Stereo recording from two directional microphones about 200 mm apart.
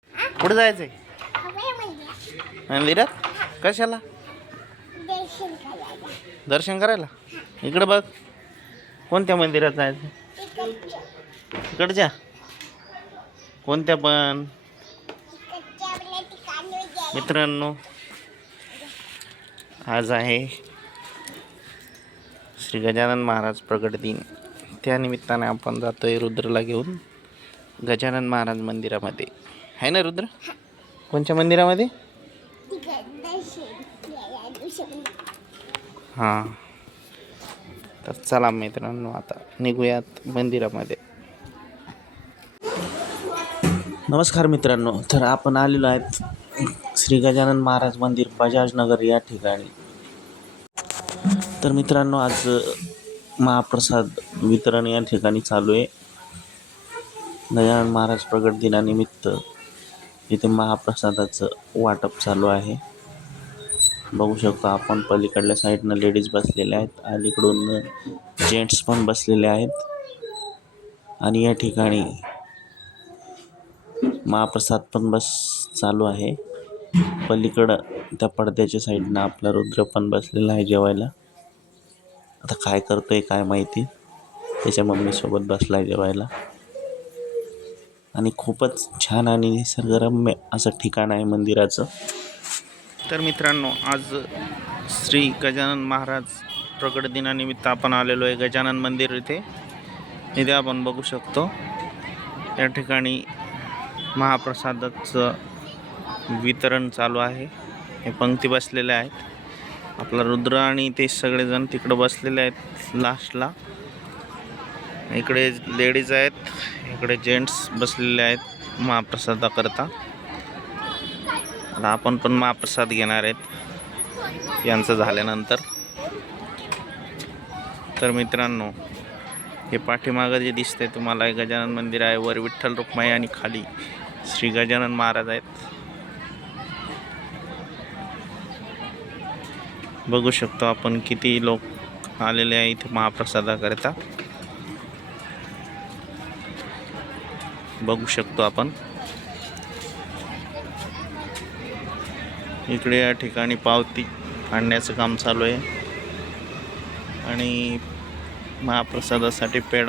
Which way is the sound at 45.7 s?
25° left (ahead or behind).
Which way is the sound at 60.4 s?
30° left (ahead or behind).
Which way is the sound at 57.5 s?
25° left (ahead or behind).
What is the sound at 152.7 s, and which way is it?
Speech, 5° right (ahead or behind).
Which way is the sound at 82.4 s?
30° left (ahead or behind).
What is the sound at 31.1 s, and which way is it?
Speech, 20° left (ahead or behind).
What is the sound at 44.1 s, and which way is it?
Speech, 30° left (ahead or behind).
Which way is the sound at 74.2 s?
30° left (ahead or behind).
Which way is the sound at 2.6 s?
10° left (ahead or behind).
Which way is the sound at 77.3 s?
30° left (ahead or behind).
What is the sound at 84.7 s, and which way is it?
Speech, 30° left (ahead or behind).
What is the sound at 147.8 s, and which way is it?
Speech, centre (ahead or behind).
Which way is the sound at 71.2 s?
30° left (ahead or behind).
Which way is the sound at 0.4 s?
5° left (ahead or behind).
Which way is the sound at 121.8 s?
5° left (ahead or behind).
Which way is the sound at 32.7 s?
40° left (ahead or behind).